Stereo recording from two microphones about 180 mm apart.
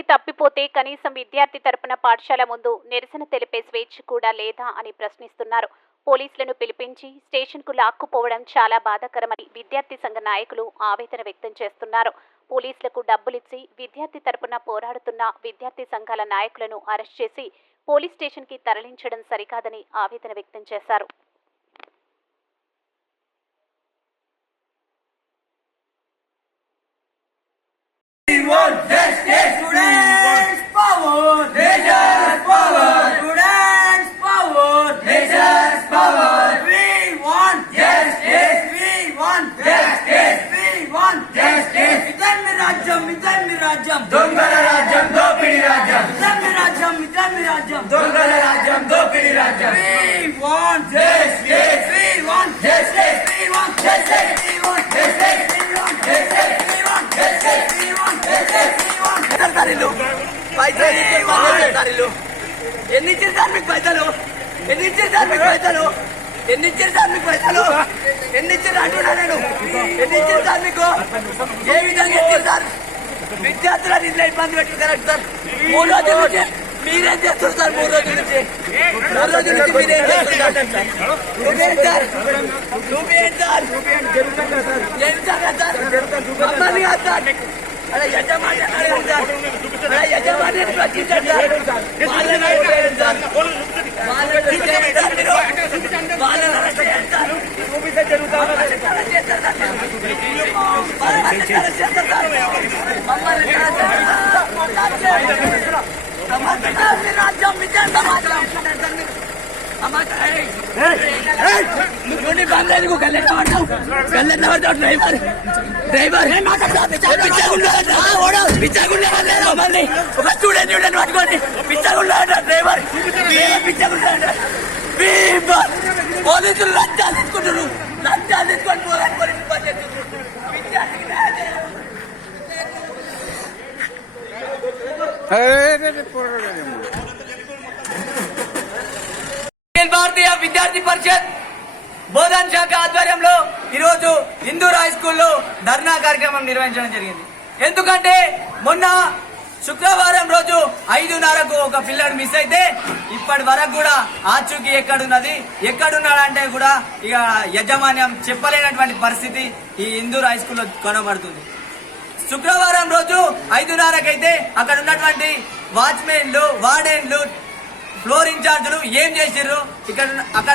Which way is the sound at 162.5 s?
Centre (ahead or behind).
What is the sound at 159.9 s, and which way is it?
A man's voice, 5° right (ahead or behind).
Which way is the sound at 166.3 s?
Centre (ahead or behind).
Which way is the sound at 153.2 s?
Centre (ahead or behind).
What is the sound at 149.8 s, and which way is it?
A man's voice, centre (ahead or behind).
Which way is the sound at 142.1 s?
Centre (ahead or behind).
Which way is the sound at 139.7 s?
Centre (ahead or behind).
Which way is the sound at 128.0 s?
20° right (ahead or behind).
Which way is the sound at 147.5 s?
Centre (ahead or behind).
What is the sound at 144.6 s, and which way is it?
A man's voice, centre (ahead or behind).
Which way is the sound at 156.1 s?
Centre (ahead or behind).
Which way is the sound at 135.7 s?
40° left (ahead or behind).